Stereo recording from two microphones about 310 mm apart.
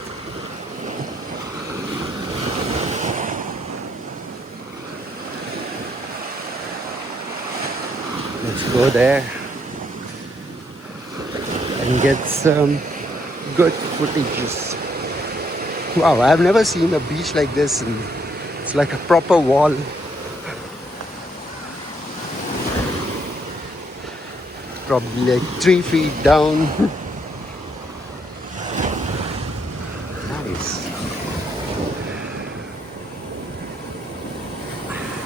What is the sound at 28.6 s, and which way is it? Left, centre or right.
Vehicle, right.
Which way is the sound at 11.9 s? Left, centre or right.
Right.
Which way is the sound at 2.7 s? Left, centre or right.
Right.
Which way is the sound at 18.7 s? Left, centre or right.
Centre.